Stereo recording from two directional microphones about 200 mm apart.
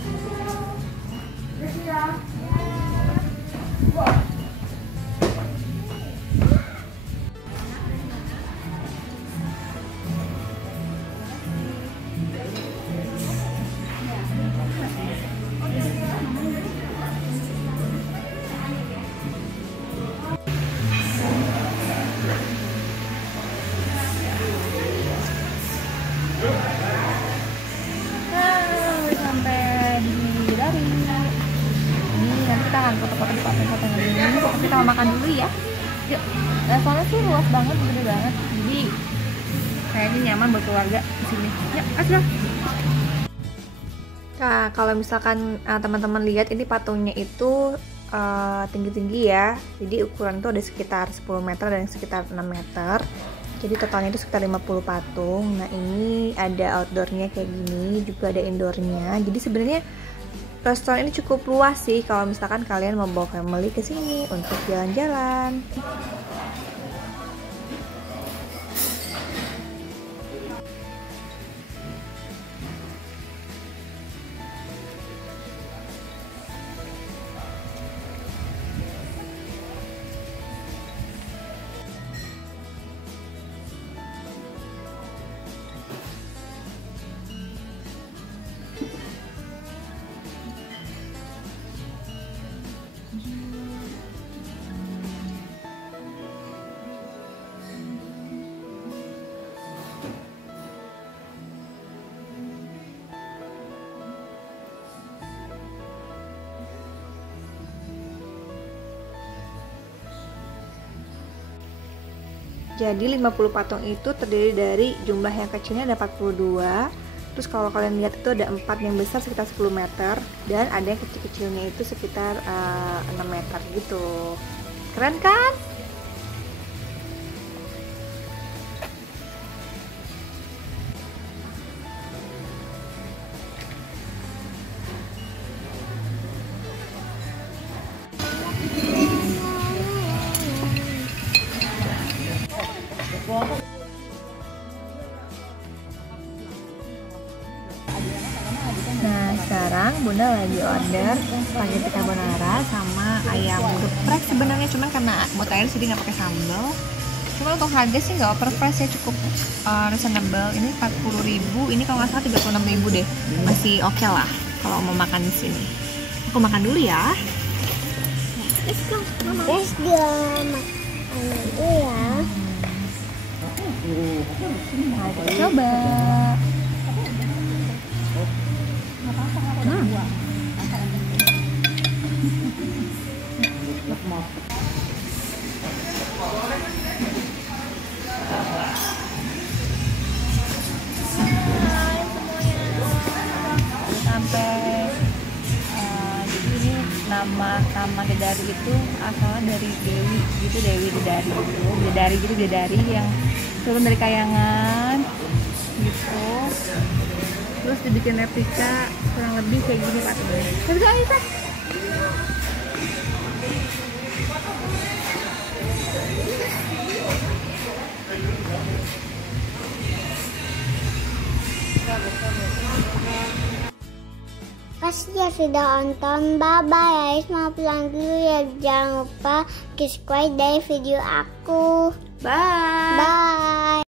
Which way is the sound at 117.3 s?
20° right (ahead or behind).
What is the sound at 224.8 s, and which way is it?
Music, 15° right (ahead or behind).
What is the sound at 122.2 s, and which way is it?
Speech, 20° right (ahead or behind).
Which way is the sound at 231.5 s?
Centre (ahead or behind).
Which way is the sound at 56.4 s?
10° right (ahead or behind).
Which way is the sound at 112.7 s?
20° right (ahead or behind).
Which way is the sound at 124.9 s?
10° right (ahead or behind).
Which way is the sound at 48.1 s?
10° right (ahead or behind).